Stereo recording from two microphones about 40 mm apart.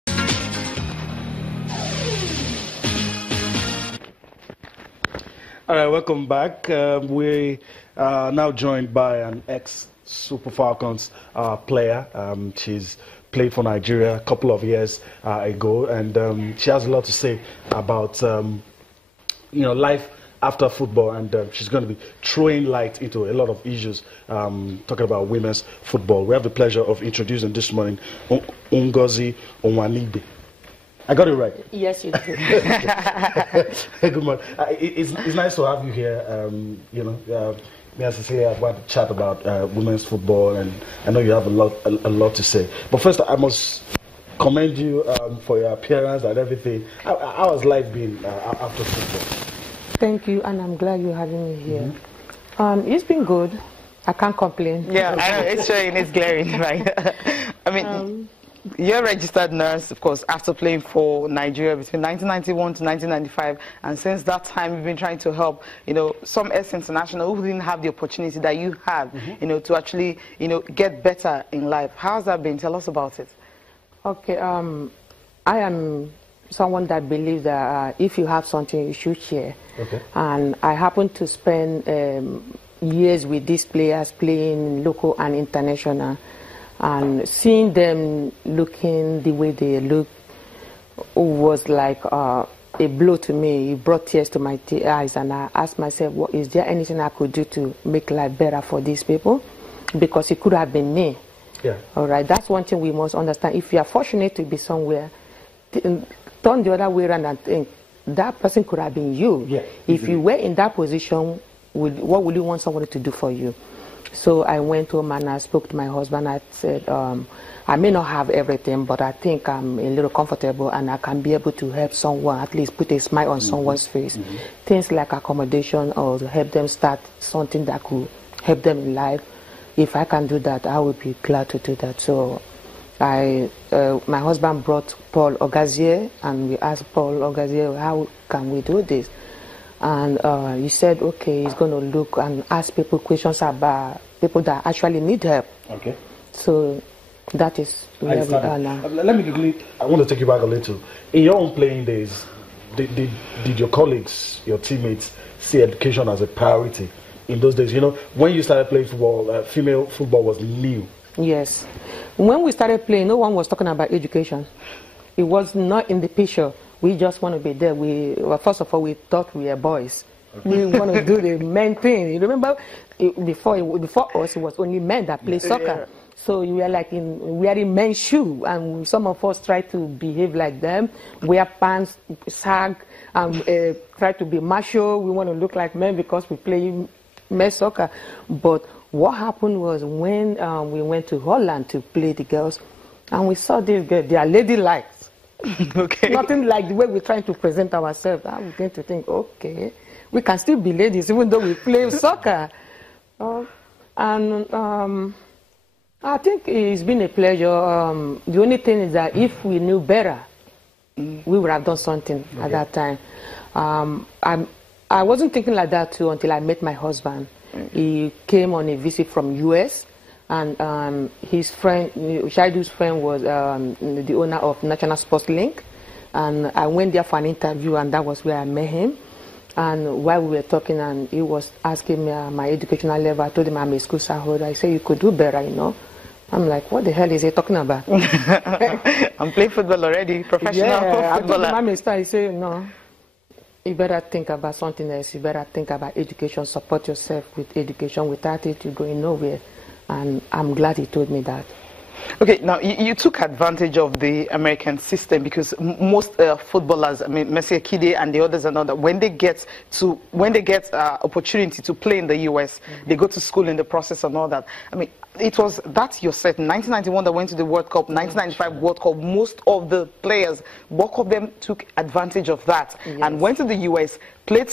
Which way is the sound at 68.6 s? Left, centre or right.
Left.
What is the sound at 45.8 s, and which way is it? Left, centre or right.
Speech, left.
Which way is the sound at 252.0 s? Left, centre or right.
Left.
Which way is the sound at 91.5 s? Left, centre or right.
Left.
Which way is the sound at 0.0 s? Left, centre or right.
Left.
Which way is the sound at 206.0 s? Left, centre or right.
Left.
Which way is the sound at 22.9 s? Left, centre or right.
Left.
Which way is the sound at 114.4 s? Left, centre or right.
Left.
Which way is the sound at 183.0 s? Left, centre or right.
Left.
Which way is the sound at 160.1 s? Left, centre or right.
Left.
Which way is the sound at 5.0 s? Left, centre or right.
Left.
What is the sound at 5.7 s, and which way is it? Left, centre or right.
Speech, left.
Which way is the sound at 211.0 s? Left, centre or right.
Left.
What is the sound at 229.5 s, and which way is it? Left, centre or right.
Speech, left.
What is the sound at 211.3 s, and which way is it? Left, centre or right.
Speech, left.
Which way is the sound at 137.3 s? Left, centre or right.
Left.